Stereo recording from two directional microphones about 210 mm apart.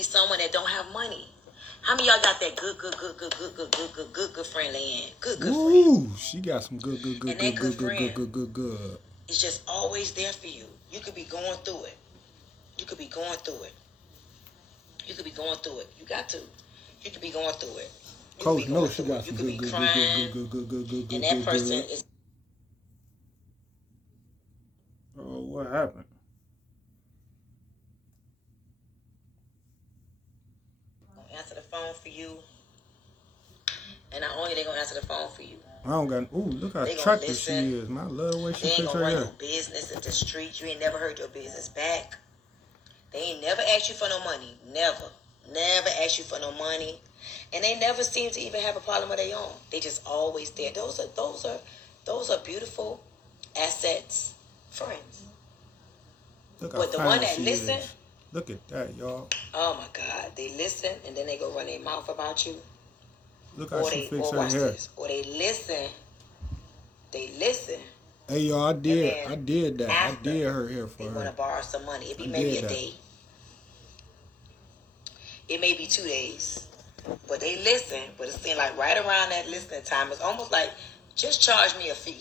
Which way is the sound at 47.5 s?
5° left (ahead or behind).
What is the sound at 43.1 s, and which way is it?
A woman's voice, centre (ahead or behind).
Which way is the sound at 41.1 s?
Centre (ahead or behind).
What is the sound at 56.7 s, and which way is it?
Speech, 10° left (ahead or behind).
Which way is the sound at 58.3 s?
10° right (ahead or behind).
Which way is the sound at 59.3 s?
5° left (ahead or behind).